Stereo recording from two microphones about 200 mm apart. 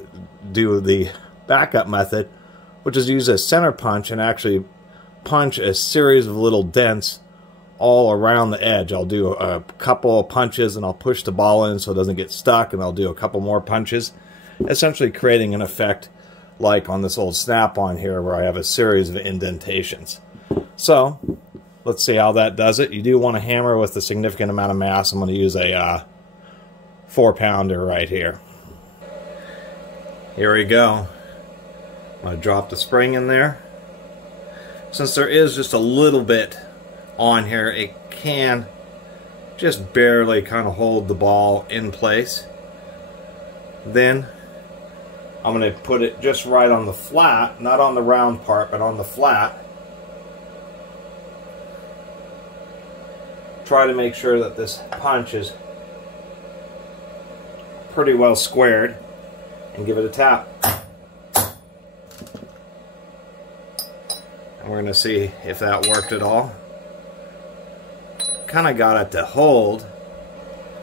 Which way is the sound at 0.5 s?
20° left (ahead or behind).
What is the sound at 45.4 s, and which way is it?
Speech, 50° left (ahead or behind).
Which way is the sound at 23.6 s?
30° left (ahead or behind).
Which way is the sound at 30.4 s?
65° left (ahead or behind).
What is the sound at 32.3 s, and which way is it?
Speech, 65° left (ahead or behind).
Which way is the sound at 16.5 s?
15° left (ahead or behind).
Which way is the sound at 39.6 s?
65° left (ahead or behind).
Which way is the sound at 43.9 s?
65° left (ahead or behind).